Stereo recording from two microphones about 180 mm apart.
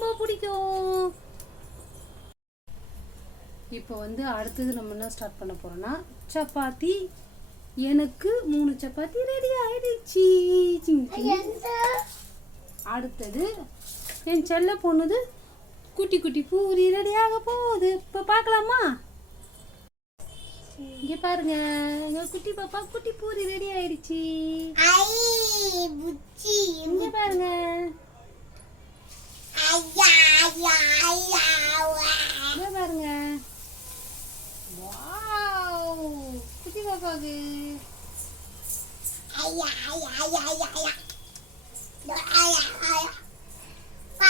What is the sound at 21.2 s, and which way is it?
Speech, 20° left (ahead or behind).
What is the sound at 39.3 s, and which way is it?
Child singing, 30° right (ahead or behind).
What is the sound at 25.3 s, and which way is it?
Baby cry, 40° right (ahead or behind).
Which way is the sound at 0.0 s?
15° left (ahead or behind).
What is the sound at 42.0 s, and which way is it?
Child singing, 30° right (ahead or behind).